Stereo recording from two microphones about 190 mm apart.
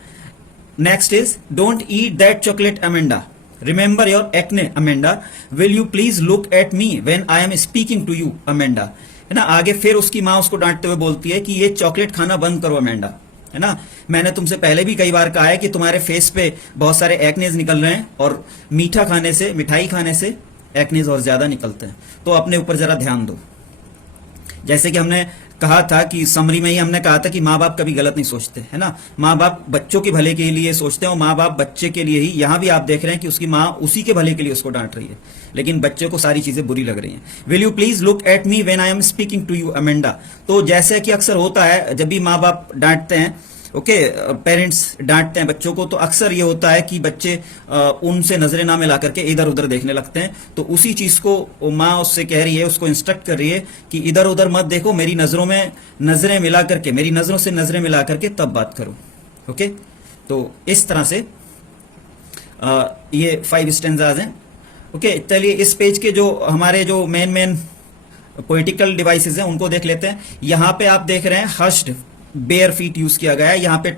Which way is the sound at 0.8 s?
55° left (ahead or behind).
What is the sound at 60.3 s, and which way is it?
A man's voice, 55° left (ahead or behind).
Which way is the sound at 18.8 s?
55° left (ahead or behind).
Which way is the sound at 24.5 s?
55° left (ahead or behind).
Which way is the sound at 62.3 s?
50° left (ahead or behind).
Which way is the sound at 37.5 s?
55° left (ahead or behind).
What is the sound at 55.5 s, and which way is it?
A man's voice, 55° left (ahead or behind).